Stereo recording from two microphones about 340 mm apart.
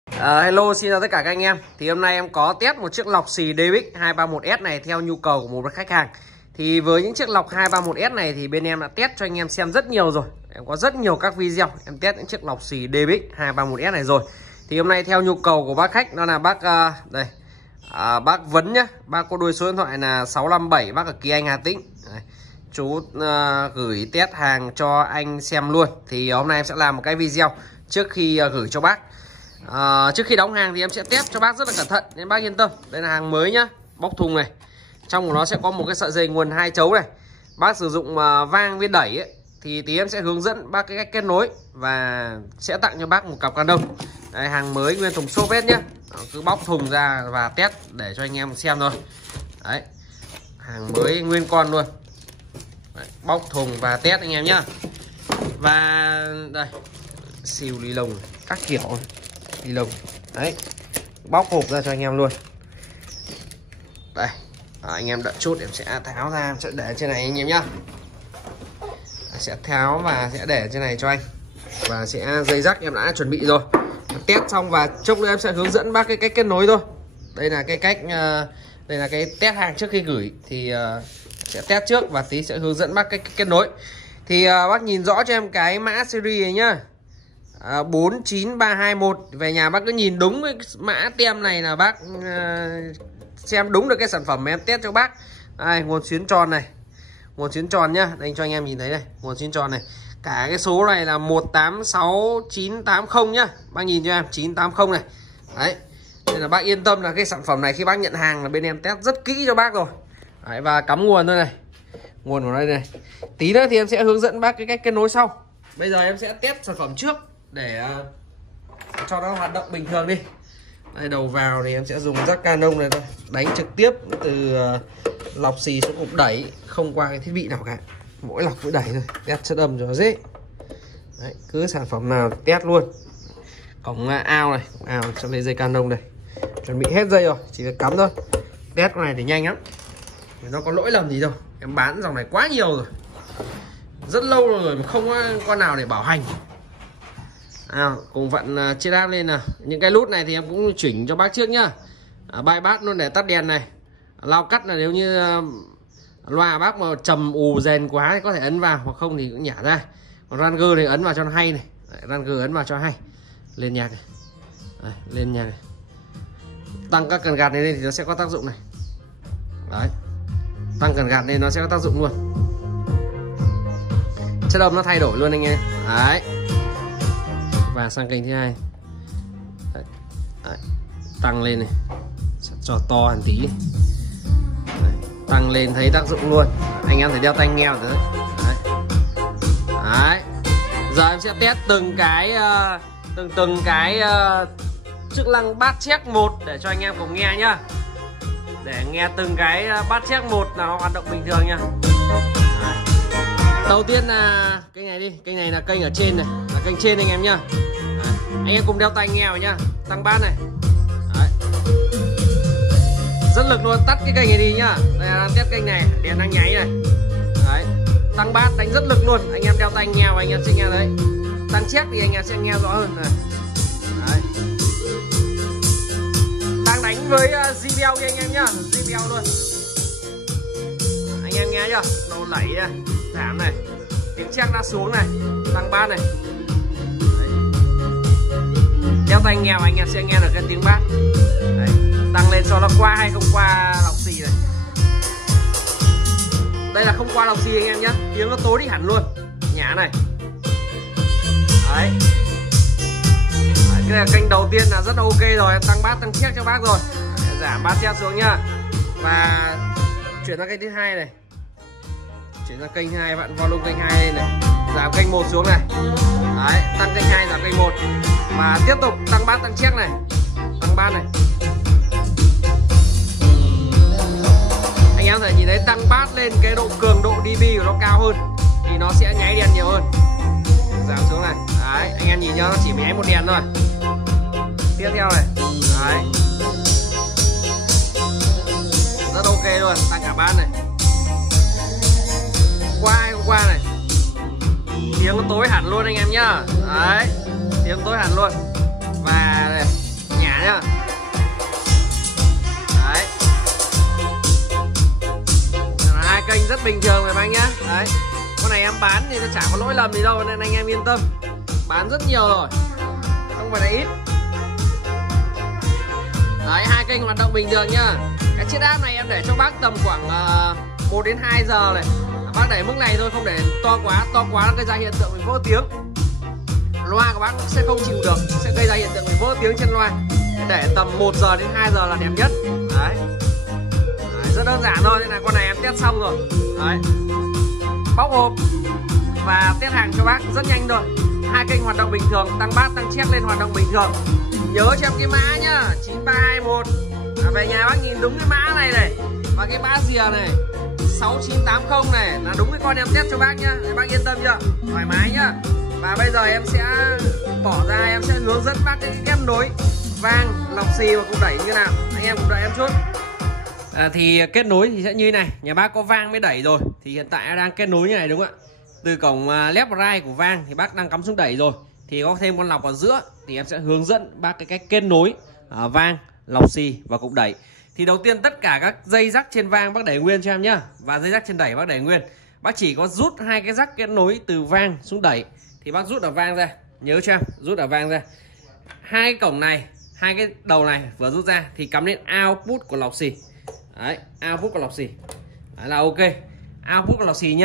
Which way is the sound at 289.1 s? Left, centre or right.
Centre.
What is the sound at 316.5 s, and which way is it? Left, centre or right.
Speech, centre.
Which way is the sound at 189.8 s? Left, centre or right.
Centre.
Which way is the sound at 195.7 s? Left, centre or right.
Centre.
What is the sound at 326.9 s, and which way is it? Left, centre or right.
Speech, centre.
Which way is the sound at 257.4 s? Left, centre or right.
Centre.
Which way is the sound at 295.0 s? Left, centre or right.
Centre.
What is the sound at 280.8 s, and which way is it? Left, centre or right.
Music, centre.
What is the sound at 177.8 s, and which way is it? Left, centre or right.
Speech, centre.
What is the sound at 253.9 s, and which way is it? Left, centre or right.
Music, centre.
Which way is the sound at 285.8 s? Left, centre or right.
Centre.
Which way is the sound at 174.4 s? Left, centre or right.
Centre.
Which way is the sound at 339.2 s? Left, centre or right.
Centre.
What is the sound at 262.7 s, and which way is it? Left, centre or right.
Speech, centre.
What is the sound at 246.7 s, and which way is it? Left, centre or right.
Music, centre.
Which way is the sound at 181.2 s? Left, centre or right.
Centre.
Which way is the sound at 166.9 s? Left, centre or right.
Centre.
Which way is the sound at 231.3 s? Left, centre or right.
Centre.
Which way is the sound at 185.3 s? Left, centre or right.
Centre.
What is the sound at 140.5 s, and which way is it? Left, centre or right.
Speech, centre.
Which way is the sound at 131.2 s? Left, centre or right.
Centre.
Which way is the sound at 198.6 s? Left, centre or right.
Centre.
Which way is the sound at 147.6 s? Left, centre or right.
Centre.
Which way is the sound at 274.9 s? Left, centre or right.
Centre.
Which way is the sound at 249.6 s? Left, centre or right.
Centre.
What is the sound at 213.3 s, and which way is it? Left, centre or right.
Speech, centre.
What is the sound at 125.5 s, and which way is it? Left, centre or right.
Speech, centre.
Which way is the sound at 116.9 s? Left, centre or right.
Centre.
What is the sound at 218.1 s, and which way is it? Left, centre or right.
Speech, centre.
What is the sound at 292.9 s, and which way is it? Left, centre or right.
Music, centre.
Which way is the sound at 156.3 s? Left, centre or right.
Centre.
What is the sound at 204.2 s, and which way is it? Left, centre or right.
Speech, centre.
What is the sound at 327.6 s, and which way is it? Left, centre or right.
Music, centre.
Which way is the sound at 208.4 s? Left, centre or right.
Centre.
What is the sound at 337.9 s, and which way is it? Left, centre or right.
Speech, centre.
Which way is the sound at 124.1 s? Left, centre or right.
Right.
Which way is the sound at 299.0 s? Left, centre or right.
Centre.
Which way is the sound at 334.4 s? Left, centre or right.
Centre.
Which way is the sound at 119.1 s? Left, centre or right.
Centre.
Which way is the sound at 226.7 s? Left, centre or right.
Centre.